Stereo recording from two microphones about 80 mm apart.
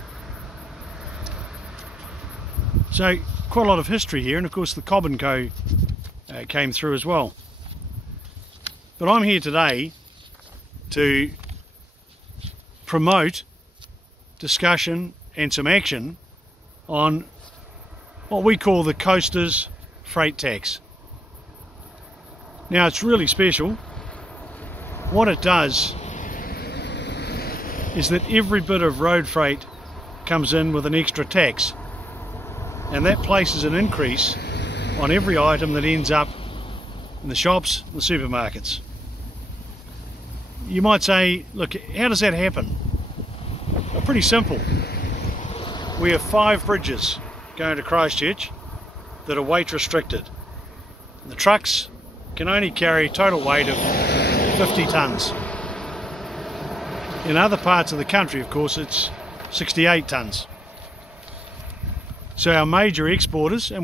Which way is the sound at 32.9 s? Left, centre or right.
Centre.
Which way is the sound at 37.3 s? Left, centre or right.
Centre.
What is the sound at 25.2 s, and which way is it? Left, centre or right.
Speech, centre.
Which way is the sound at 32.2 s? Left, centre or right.
Left.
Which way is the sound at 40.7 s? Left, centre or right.
Centre.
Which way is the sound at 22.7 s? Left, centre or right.
Centre.